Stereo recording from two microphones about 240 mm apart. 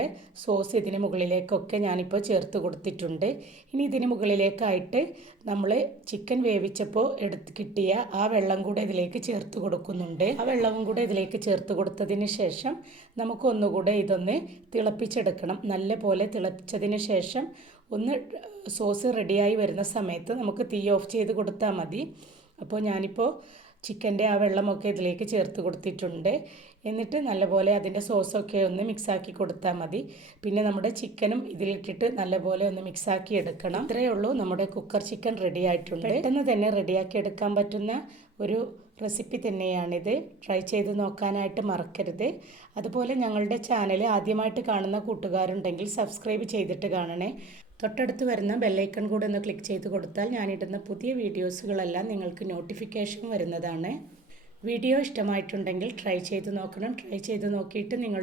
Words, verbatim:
Sauce ഇതിന് മുകളിലേക്കൊക്കെ ഞാനിപ്പോൾ ചേർത്ത് കൊടുത്തിട്ടുണ്ട്. ഇനി ഇതിന് മുകളിലേക്കായിട്ട് നമ്മൾ ചിക്കൻ വേവിച്ചപ്പോൾ എടുത്ത് കിട്ടിയ ആ വെള്ളം കൂടെ ഇതിലേക്ക് ചേർത്ത് കൊടുക്കുന്നുണ്ട്. ആ വെള്ളവും കൂടെ ഇതിലേക്ക് ചേർത്ത് കൊടുത്തതിന് ശേഷം നമുക്കൊന്നുകൂടെ ഇതൊന്ന് തിളപ്പിച്ചെടുക്കണം. നല്ല പോലെ തിളപ്പിച്ചതിന് ശേഷം ഒന്ന് സോസ് റെഡിയായി വരുന്ന സമയത്ത് നമുക്ക് തീ ഓഫ് ചെയ്ത് കൊടുത്താൽ മതി. അപ്പോൾ ഞാനിപ്പോൾ ചിക്കൻ്റെ ആ വെള്ളമൊക്കെ ഇതിലേക്ക് ചേർത്ത് കൊടുത്തിട്ടുണ്ട്. എന്നിട്ട് നല്ലപോലെ അതിൻ്റെ സോസൊക്കെ ഒന്ന് മിക്സാക്കി കൊടുത്താൽ മതി. പിന്നെ നമ്മുടെ ചിക്കനും ഇതിലിട്ടിട്ട് നല്ലപോലെ ഒന്ന് മിക്സാക്കി എടുക്കണം. ഇത്രയേ ഉള്ളൂ, നമ്മുടെ കുക്കർ ചിക്കൻ റെഡി ആയിട്ടുണ്ട്. പെട്ടെന്ന് തന്നെ റെഡിയാക്കി എടുക്കാൻ പറ്റുന്ന ഒരു റെസിപ്പി തന്നെയാണിത്. ട്രൈ ചെയ്ത് നോക്കാനായിട്ട് മറക്കരുത്. അതുപോലെ ഞങ്ങളുടെ ചാനൽ ആദ്യമായിട്ട് കാണുന്ന കൂട്ടുകാരുണ്ടെങ്കിൽ സബ്സ്ക്രൈബ് ചെയ്തിട്ട് കാണണേ. തൊട്ടടുത്ത് വരുന്ന ബെല്ലൈക്കൺ കൂടെ ഒന്ന് ക്ലിക്ക് ചെയ്ത് കൊടുത്താൽ ഞാനിടുന്ന പുതിയ വീഡിയോസുകളെല്ലാം നിങ്ങൾക്ക് നോട്ടിഫിക്കേഷൻ വരുന്നതാണ്. വീഡിയോ ഇഷ്ടമായിട്ടുണ്ടെങ്കിൽ ട്രൈ ചെയ്ത് നോക്കണം. ട്രൈ ചെയ്ത് നോക്കിയിട്ട് നിങ്ങൾ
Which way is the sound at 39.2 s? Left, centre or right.
Right.